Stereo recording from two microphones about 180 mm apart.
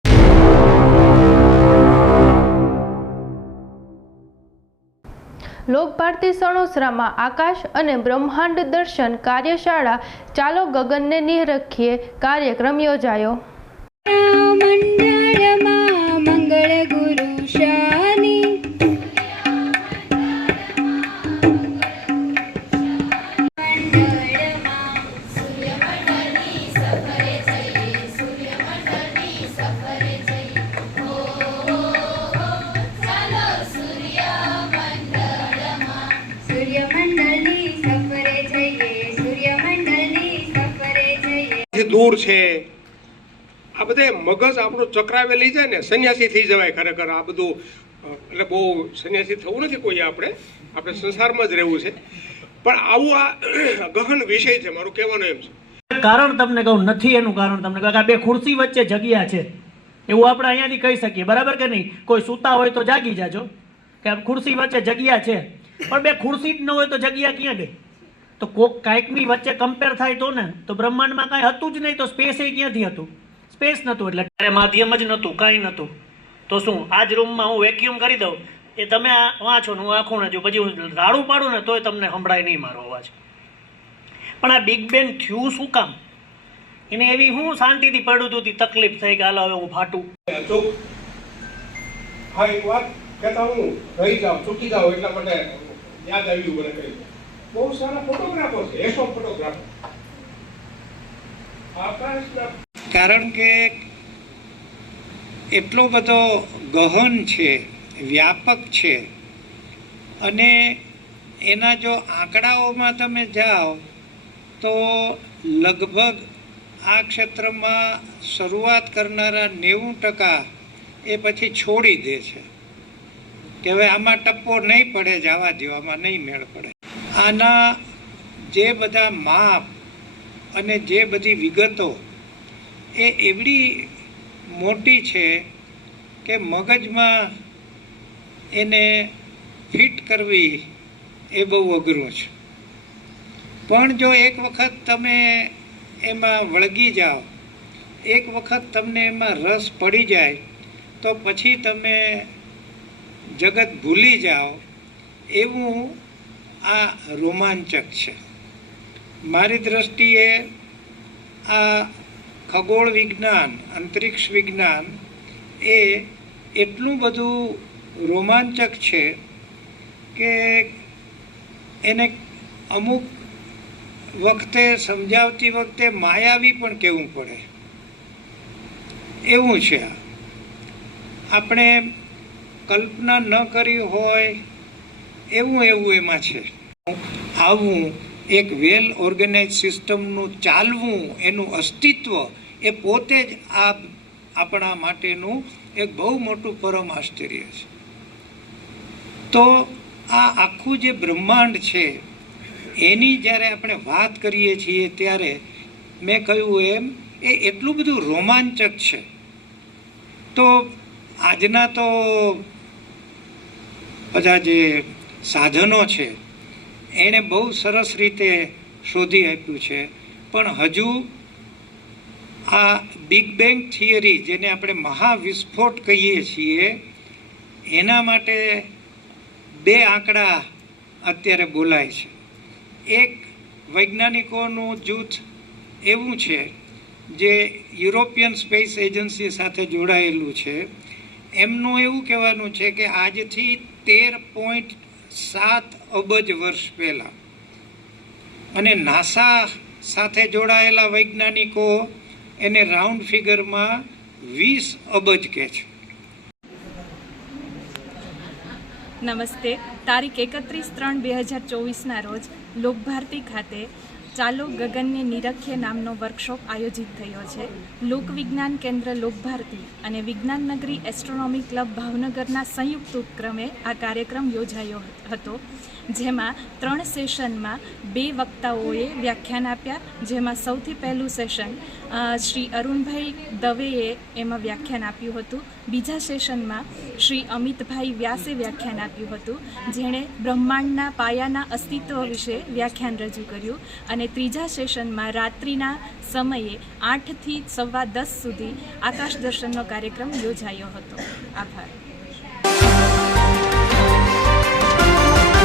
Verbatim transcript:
લોકભારતી સણોસરામાં આકાશ અને બ્રહ્માંડ દર્શન કાર્યશાળા ચાલો ગગનને નિરખીએ કાર્યક્રમ યોજાયો. મંડળમાં મંગળ ગુરુ શાની દૂર છે આ બધે મગજ આપણું ચક્રાવે લઈ જાય ને સંન્યાસી થઈ જવાય. ખરેખર આ બધું એટલે બહુ સંન્યાસી થવું નથી કોઈ, આપણે આપણે સંસારમાં જ રહેવું છે. પણ આવું આ ગહન વિષય છે. મારું કહેવાનું એમ છે. કારણ તમને કહું નથી એનું કારણ તમને કહું કે બે ખુરશી વચ્ચે જગ્યા છે એવું આપણે અહીંયાથી કહી શકીએ, બરાબર કે નહીં? કોઈ સૂતા હોય તો જાગી જાજો કે ખુરશી વચ્ચે જગ્યા છે, પણ બે ખુરશી જ ન હોય તો જગ્યા ક્યાં ગઈ? તો કોક કાંઈકની વચ્ચે કમ્પેર થાય તો ને, તો બ્રહ્માંડમાં કાંઈ હતું જ નહીં તો સ્પેસ એ ક્યાંથી હતું? સ્પેસ નહોતું એટલે ત્યારે માધ્યમ જ નહોતું, કાંઈ નહોતું. તો શું આ જ રૂમમાં હું વેક્યુમ કરી દઉં, એ તમે વાંચો ને હું આખું ને જો પછી હું રાડું પાડું ને તોય તમને સંભળાય નહીં મારો અવાજ. પણ આ બિગ બેંગ થયું શું કામ? એને એવી હું શાંતિથી પડું હતું તકલીફ થઈ કે હાલો હવે હું ફાટું. હા એક વાત કહેતા હું રહી જાઉં, ચૂકી જાઉં એટલા માટે યાદ આવ્યું મને કહી. બહુ સારા ફોટોગ્રાફર છે, એસો ફોટોગ્રાફર આકાશના. કારણ કે એટલો બધો ગહન છે, વ્યાપક છે, અને એના જો આંકડાઓમાં તમે જાઓ તો લગભગ આ ક્ષેત્રમાં શરૂઆત કરનારા નેવું ટકા એ પછી છોડી દે છે કે હવે આમાં ટપ્પો નહીં પડે, જવા દો, આમાં નહીં મેળ પડે. આના જે બધા માપ અને જે બધી વિગતો એ એવડી મોટી છે કે મગજમાં એને ફિટ કરવી એ બહુ અઘરું છે. પણ જો એક વખત તમે એમાં વળગી જાઓ, એક વખત તમને એમાં રસ પડી જાય તો પછી તમે જગત ભૂલી જાઓ એવું આ રોમાંચક છે. મારી દ્રષ્ટિએ આ ખગોળ વિજ્ઞાન, અંતરિક્ષ વિજ્ઞાન એ એટલું બધું રોમાંચક છે કે એને અમુક વખતે સમજાવતી વખતે માયાવી પણ કહેવું પડે એવું છે. આપણે કલ્પના ન કરી હોય એવું એવું એમાં છે. આવવું, એક વેલ ઓર્ગેનાઇઝ સિસ્ટમનું ચાલવું, એનું અસ્તિત્વ એ પોતે જ આ આપણા માટેનું એક બહુ મોટું પરમ આશ્ચર્ય છે. તો આ આખું જે બ્રહ્માંડ છે એની જ્યારે આપણે વાત કરીએ છીએ ત્યારે મેં કહ્યું એમ એ એટલું બધું રોમાંચક છે. તો આજના તો બધા જે સાધનો છે એણે બહુ સરસ રીતે શોધી આપ્યું છે, પણ હજુ આ બિગ બેંગ થિયરી, જેને આપણે મહાવિસ્ફોટ કહીએ છીએ, એના માટે બે આંકડા અત્યારે બોલાય છે. એક વૈજ્ઞાનિકોનું જૂથ એવું છે જે યુરોપિયન સ્પેસ એજન્સી સાથે જોડાયેલું છે. એમનું એવું કહેવાનું છે કે આજથી તેર પોઈન્ટ સાત અબજ વર્ષ પહેલાં, અને નાસા સાથે જોડાયેલા વૈજ્ઞાનિકો એને રાઉન્ડ ફિગરમાં વીસ અબજ કહે છે. નમસ્તે. તારીખ એકત્રીસ ત્રણ બે હજાર ચોવીસના રોજ લોકભારતી ખાતે ચાલો ગગનને નિરખીએ નામનો વર્કશોપ આયોજિત થયો છે. લોક વિજ્ઞાન કેન્દ્ર લોકભારતી અને વિજ્ઞાન નગરી એસ્ટ્રોનોમી ક્લબ ભાવનગરના સંયુક્ત ઉપક્રમે આ કાર્યક્રમ યોજાયો હતો, જેમાં ત્રણ સેશનમાં બે વક્તાઓએ વ્યાખ્યાન આપ્યા. જેમાં સૌથી પહેલું સેશન શ્રી અરુણભાઈ દવેએ એમાં વ્યાખ્યાન આપ્યું હતું. બીજા સેશનમાં શ્રી અમિતભાઈ વ્યાસે વ્યાખ્યાન આપ્યું હતું, જેણે બ્રહ્માંડના પાયાના અસ્તિત્વ વિશે વ્યાખ્યાન રજૂ કર્યું. અને ત્રીજા સેશનમાં રાત્રિના સમયે આઠથી સવા દસ સુધી આકાશ દર્શનનો કાર્યક્રમ યોજાયો હતો. આભાર.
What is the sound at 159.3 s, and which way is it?
A man's voice, 75° right (ahead or behind).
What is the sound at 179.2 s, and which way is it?
A man's voice, 70° right (ahead or behind).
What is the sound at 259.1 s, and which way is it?
A woman's voice, 5° right (ahead or behind).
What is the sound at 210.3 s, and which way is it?
A man's voice, 70° right (ahead or behind).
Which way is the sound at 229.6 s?
70° right (ahead or behind).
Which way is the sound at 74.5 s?
35° right (ahead or behind).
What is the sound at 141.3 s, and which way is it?
A man's voice, 80° right.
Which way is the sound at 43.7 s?
90° right.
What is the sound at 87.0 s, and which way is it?
A man's voice, 25° right (ahead or behind).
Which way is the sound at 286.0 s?
40° right (ahead or behind).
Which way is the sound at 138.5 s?
80° right.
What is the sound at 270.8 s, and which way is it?
A woman's voice, 5° right (ahead or behind).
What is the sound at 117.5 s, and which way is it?
Speech, 80° right.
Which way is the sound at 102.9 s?
75° right (ahead or behind).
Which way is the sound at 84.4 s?
35° right (ahead or behind).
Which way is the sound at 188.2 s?
75° right (ahead or behind).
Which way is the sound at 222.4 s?
70° right (ahead or behind).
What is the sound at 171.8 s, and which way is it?
A man's voice, 70° right (ahead or behind).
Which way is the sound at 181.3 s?
70° right (ahead or behind).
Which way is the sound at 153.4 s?
80° right.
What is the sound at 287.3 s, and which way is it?
A woman's voice, 5° right (ahead or behind).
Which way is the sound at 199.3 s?
70° right (ahead or behind).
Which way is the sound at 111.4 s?
80° right.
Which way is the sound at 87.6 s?
40° right (ahead or behind).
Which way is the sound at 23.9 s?
50° right (ahead or behind).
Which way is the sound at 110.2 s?
80° right.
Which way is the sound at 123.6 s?
80° right.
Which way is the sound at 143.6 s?
75° right (ahead or behind).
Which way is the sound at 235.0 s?
75° right (ahead or behind).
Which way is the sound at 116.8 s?
80° right.